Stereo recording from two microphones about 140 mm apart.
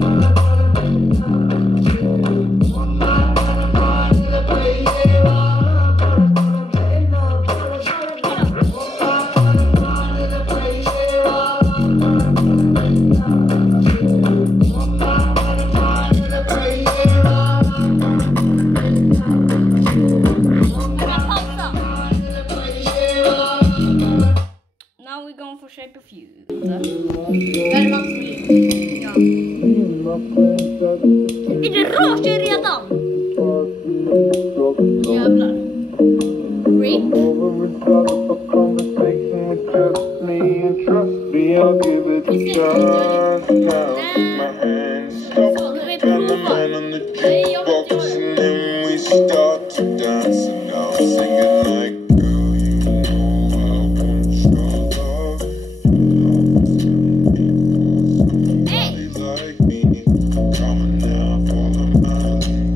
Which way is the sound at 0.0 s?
45° left (ahead or behind).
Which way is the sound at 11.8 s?
45° left (ahead or behind).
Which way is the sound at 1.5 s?
45° left (ahead or behind).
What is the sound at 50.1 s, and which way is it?
Music, 25° left (ahead or behind).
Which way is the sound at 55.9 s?
25° left (ahead or behind).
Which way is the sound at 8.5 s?
45° left (ahead or behind).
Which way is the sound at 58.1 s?
25° left (ahead or behind).